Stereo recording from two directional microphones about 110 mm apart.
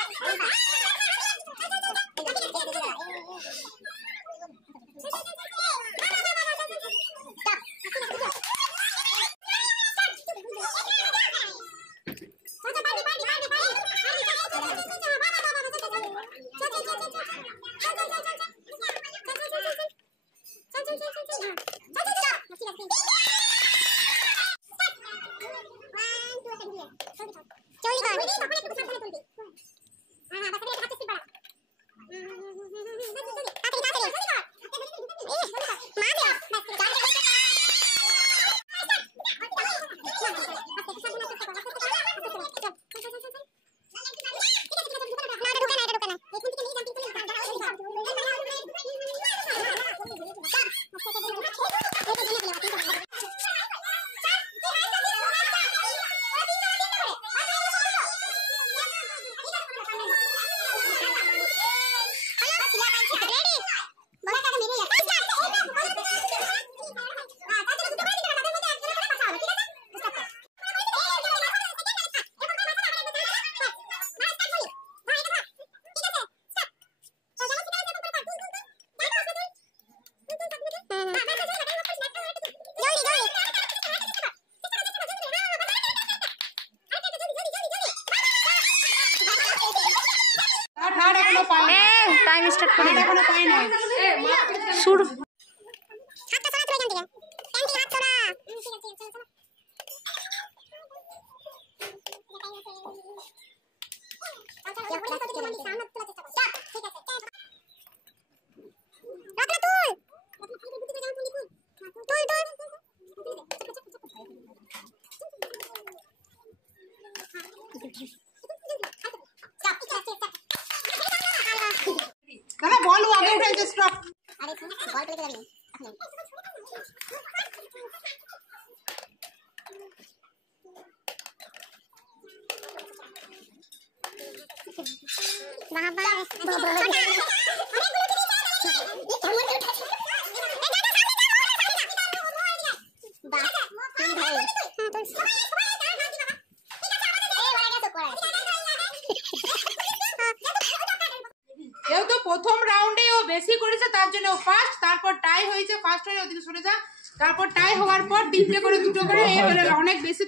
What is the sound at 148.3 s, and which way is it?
Giggle, 5° right (ahead or behind).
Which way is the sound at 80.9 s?
5° right (ahead or behind).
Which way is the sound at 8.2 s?
30° left (ahead or behind).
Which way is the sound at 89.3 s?
35° left (ahead or behind).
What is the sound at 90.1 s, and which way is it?
Squeak, 40° left (ahead or behind).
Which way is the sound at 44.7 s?
30° left (ahead or behind).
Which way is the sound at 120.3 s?
50° left (ahead or behind).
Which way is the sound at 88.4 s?
50° left (ahead or behind).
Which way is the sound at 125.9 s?
50° left (ahead or behind).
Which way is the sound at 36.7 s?
40° left (ahead or behind).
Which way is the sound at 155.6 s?
15° right (ahead or behind).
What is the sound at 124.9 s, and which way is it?
A child's voice, 45° left (ahead or behind).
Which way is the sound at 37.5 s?
35° left (ahead or behind).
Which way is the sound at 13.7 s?
45° left (ahead or behind).